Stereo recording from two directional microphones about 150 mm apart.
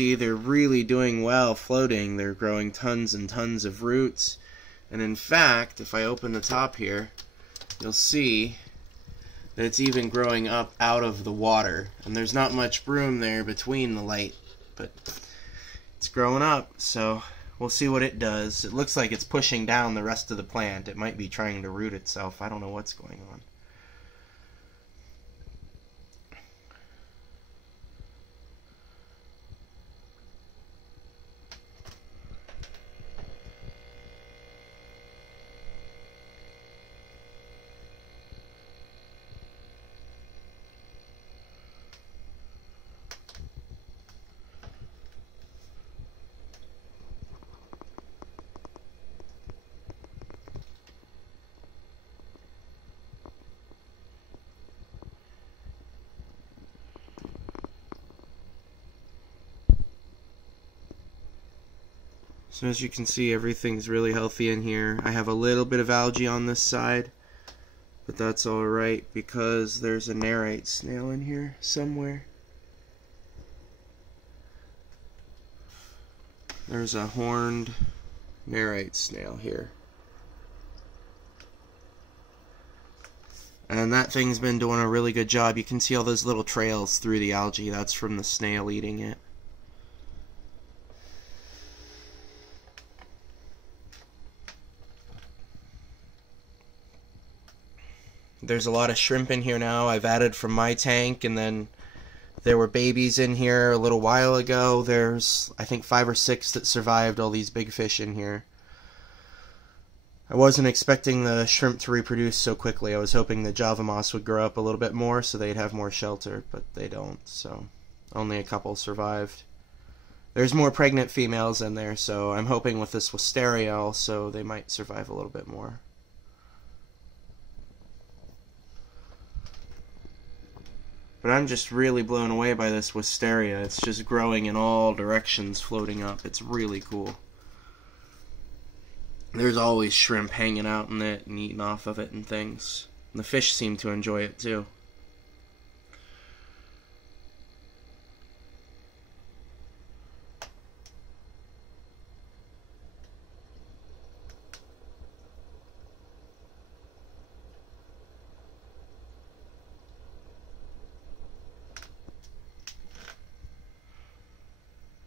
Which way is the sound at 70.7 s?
30° left (ahead or behind).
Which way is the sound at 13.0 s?
10° left (ahead or behind).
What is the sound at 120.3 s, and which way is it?
Speech, 15° right (ahead or behind).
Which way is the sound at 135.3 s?
10° left (ahead or behind).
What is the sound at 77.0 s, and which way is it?
Speech, centre (ahead or behind).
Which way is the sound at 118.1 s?
15° right (ahead or behind).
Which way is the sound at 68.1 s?
Centre (ahead or behind).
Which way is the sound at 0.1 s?
Centre (ahead or behind).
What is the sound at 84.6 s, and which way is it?
Speech, 5° left (ahead or behind).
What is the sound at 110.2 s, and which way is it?
Speech, 15° right (ahead or behind).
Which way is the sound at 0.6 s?
10° left (ahead or behind).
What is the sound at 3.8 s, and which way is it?
Speech, 15° right (ahead or behind).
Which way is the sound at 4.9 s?
5° right (ahead or behind).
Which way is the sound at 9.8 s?
10° left (ahead or behind).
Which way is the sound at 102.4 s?
10° right (ahead or behind).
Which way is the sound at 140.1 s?
20° left (ahead or behind).